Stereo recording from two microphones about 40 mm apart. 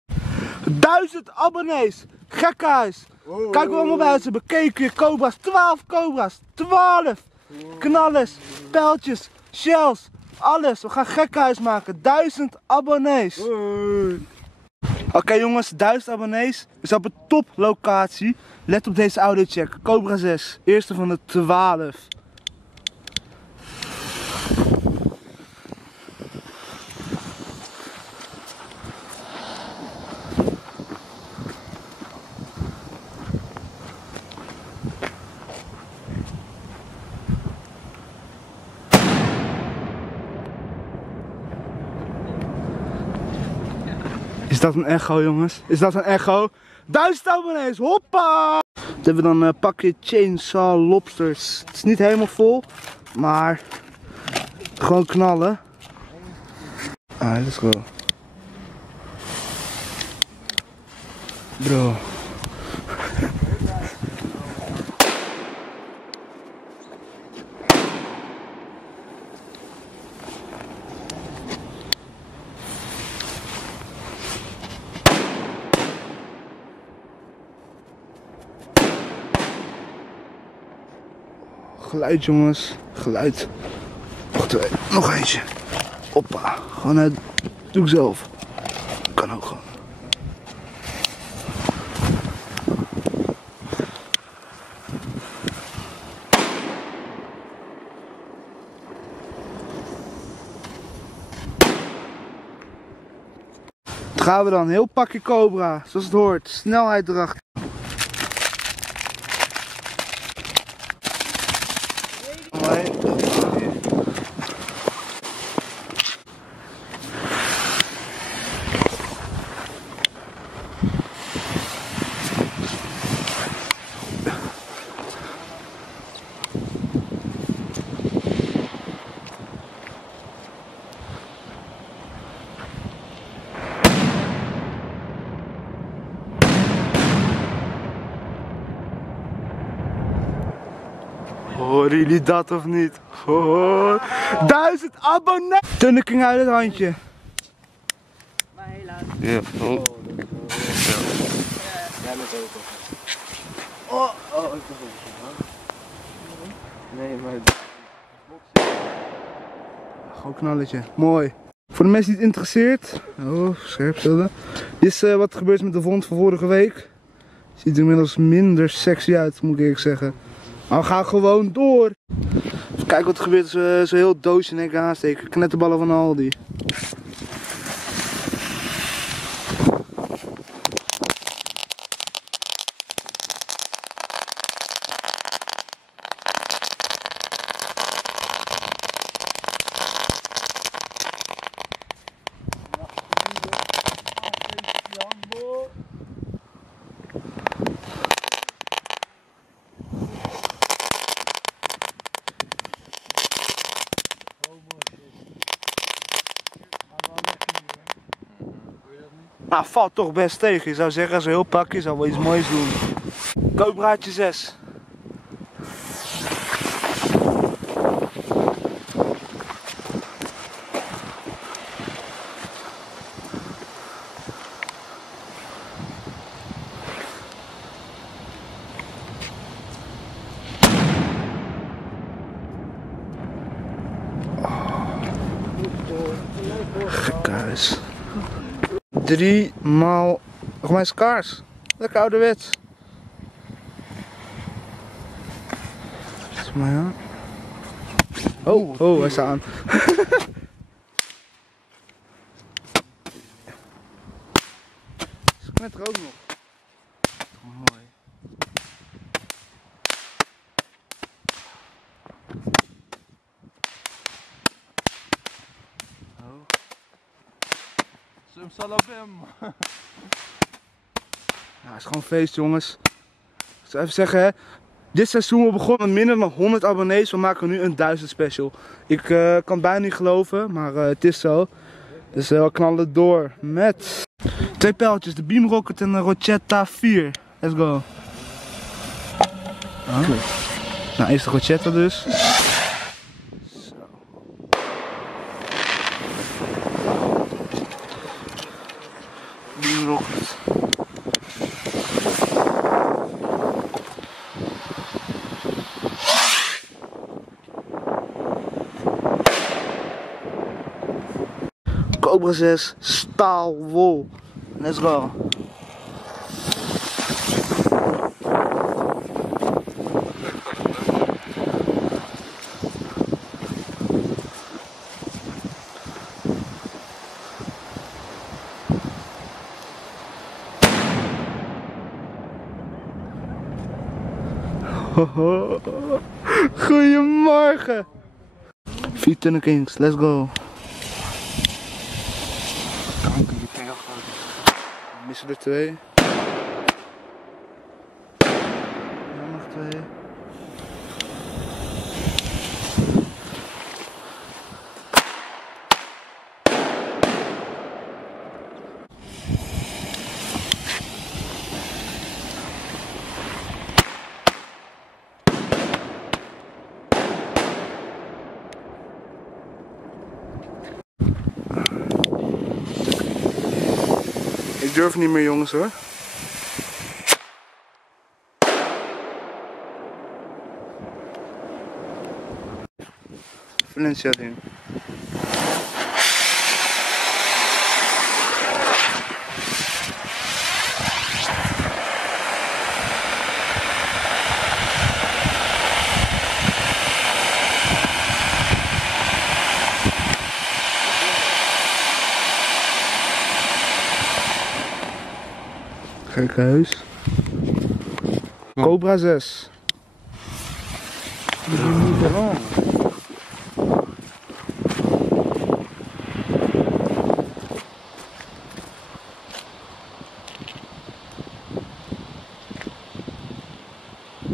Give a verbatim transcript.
Duizend abonnees. Gekhuis. Oh. Kijk wat we allemaal bij ons hebben. Bekeken. Cobra's. twaalf cobra's. twaalf. Knallers. Pijltjes. Shells. Alles. We gaan gekhuis maken. Duizend abonnees. Oh. Oké okay, jongens. Duizend abonnees. We zijn op een toplocatie. Let op deze audiocheck. Cobra zes. Eerste van de twaalf. Is dat een echo, jongens? Is dat een echo? Duizend abonnees, hoppa! Dan hebben we dan een pakje chainsaw lobsters. Het is niet helemaal vol, maar gewoon knallen. Ah, let's go. Bro. Geluid jongens, geluid. Wacht even, nog eentje. Hoppa, gewoon uit. Doe ik zelf. Kan ook gewoon. Dan gaan we dan, heel pakje Cobra, zoals het hoort. Snelheid erachter. Horen jullie dat of niet? Oh, duizend abonnees! Tunneking uit het handje. Maar helaas. Ja. Oh. Oh. Jij bent ook al. Oh, oh, ik ben ook. Nee, maar. Gewoon knalletje. Mooi. Voor de mensen die het interesseert. Oh, scherp stellen. Dit is uh, wat er gebeurt met de wond van vorige week. Ziet er inmiddels minder sexy uit, moet ik eerlijk zeggen. Maar we gaan gewoon door. Even kijken wat er gebeurt als we zo heel doosje nek aansteken. Knetterballen van Aldi. Nou, valt toch best tegen. Je zou zeggen, als we heel pakje, zou wel iets moois doen. Cobraatje zes. Kaars. Drie maal Romeins kaars. Lekker ouderwets. Zet maar aan. Oh, oh, hij staat aan. Is net er ook nog. Mooi. Salabim. Ja, het is gewoon feest, jongens. Ik zou even zeggen, hè. Dit seizoen we begonnen met minder dan honderd abonnees. We maken nu een duizend special. Ik uh, kan bijna niet geloven, maar uh, het is zo. Dus uh, we knallen door met twee pijltjes, de Beam Rocket en de Rocetta vier. Let's go. Oh. Nou, eerst de Rocetta dus. Rocket. Cobra zes, staal, wol. Let's go. Goedemorgen! vier Tunnel Kings, let's go! Kanker, die kan je gewoon. Missen er twee. Ja, nog twee. Ik durf niet meer, jongens, hoor. Valencia erin. Gekhuis. Cobra zes. Oh.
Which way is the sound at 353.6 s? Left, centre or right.
Right.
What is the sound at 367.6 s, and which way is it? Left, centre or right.
Fireworks, centre.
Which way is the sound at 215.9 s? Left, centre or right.
Centre.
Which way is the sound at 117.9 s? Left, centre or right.
Left.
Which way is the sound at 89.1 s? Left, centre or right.
Centre.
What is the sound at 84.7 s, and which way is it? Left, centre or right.
Speech, centre.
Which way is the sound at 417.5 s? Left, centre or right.
Left.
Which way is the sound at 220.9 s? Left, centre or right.
Left.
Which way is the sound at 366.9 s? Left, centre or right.
Centre.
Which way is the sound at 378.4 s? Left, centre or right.
Centre.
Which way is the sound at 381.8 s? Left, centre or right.
Right.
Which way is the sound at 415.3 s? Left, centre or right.
Centre.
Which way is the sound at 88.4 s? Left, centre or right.
Left.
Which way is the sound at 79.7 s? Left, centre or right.
Centre.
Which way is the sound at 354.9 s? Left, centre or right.
Right.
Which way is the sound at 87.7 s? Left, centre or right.
Centre.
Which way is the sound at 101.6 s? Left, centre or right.
Right.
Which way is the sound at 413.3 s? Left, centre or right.
Left.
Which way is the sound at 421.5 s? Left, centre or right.
Centre.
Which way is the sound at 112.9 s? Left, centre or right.
Centre.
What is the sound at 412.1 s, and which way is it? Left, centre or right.
Boat, right.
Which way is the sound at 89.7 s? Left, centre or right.
Left.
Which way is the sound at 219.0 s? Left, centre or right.
Centre.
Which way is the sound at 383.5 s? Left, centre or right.
Centre.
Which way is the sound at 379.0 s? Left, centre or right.
Centre.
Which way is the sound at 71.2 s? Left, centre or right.
Left.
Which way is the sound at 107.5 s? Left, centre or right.
Centre.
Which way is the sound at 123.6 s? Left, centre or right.
Centre.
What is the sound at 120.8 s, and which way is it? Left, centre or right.
Vehicle, centre.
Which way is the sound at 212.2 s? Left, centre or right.
Left.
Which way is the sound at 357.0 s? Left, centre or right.
Centre.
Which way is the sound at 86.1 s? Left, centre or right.
Centre.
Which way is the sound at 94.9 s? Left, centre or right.
Left.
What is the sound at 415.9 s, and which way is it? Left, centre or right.
Vehicle, centre.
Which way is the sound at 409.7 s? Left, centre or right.
Centre.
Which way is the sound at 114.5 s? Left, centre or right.
Left.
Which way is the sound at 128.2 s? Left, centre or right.
Centre.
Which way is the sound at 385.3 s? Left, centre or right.
Centre.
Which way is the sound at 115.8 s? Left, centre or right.
Left.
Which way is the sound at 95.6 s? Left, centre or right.
Centre.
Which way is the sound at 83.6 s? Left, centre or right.
Left.